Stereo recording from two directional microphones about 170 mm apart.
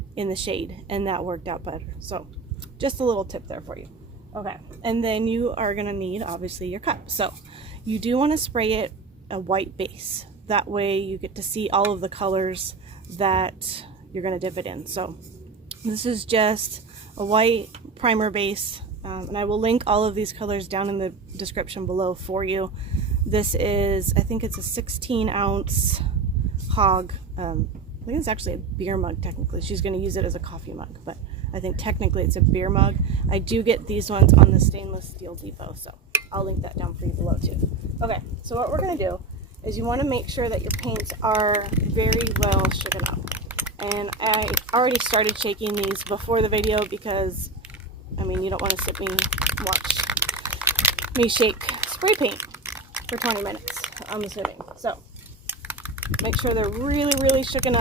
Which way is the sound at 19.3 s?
30° right (ahead or behind).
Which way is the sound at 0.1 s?
30° right (ahead or behind).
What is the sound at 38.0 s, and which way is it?
Speech, 30° right (ahead or behind).